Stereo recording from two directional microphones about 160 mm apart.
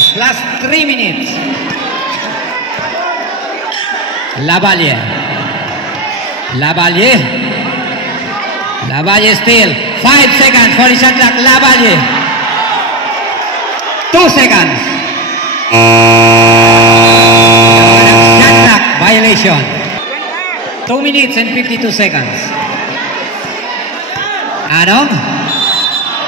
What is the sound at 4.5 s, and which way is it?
A man's voice, 30° left (ahead or behind).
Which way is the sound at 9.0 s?
35° left (ahead or behind).